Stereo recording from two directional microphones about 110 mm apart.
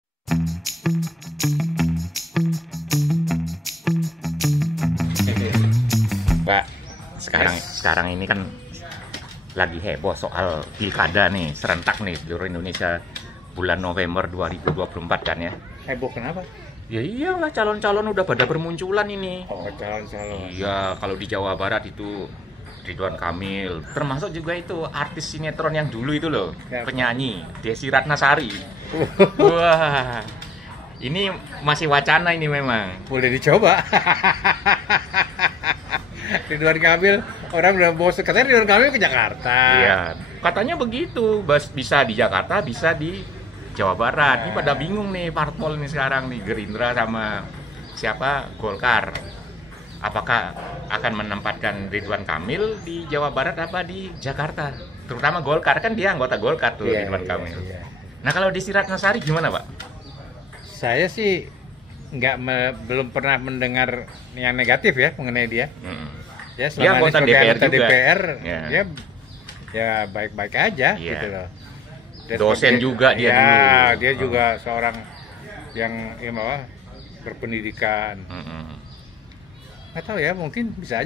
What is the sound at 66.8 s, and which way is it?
A man's voice, centre (ahead or behind).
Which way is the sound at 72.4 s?
Centre (ahead or behind).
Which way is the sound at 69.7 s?
30° right (ahead or behind).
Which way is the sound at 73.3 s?
30° right (ahead or behind).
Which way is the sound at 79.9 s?
35° right (ahead or behind).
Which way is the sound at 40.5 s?
Centre (ahead or behind).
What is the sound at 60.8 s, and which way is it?
A man's voice, 35° right (ahead or behind).